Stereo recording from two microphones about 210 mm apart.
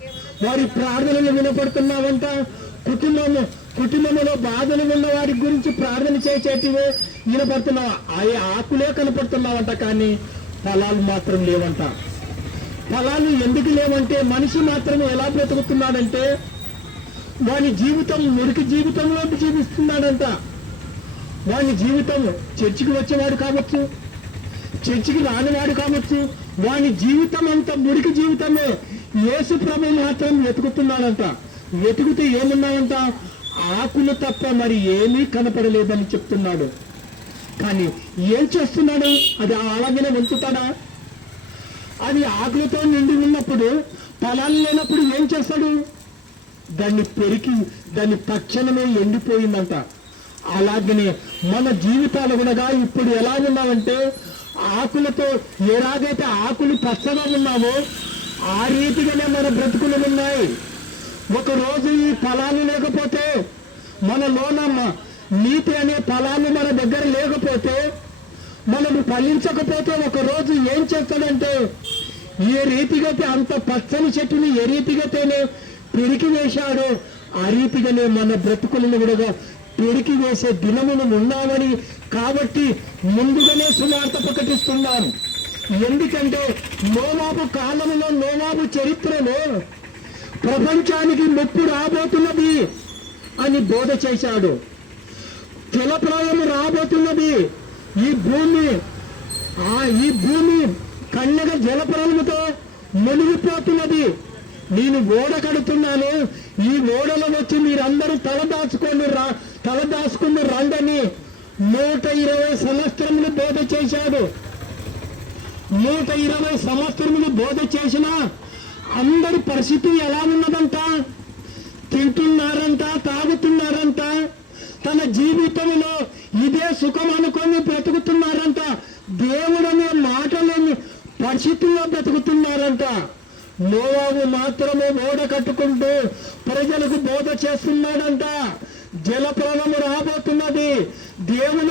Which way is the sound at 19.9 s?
45° left (ahead or behind).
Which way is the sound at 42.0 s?
45° left (ahead or behind).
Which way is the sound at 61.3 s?
40° left (ahead or behind).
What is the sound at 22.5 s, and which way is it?
A man's voice, 40° left (ahead or behind).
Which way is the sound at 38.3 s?
45° left (ahead or behind).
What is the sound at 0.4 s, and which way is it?
A man's voice, 50° left (ahead or behind).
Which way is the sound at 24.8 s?
45° left (ahead or behind).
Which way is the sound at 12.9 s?
45° left (ahead or behind).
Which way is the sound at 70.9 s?
45° left (ahead or behind).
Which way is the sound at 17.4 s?
45° left (ahead or behind).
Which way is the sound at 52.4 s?
40° left (ahead or behind).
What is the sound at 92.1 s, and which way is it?
Speech, 50° left (ahead or behind).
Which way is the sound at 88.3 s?
45° left (ahead or behind).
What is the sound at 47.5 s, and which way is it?
A man's voice, 50° left (ahead or behind).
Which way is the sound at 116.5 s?
35° left (ahead or behind).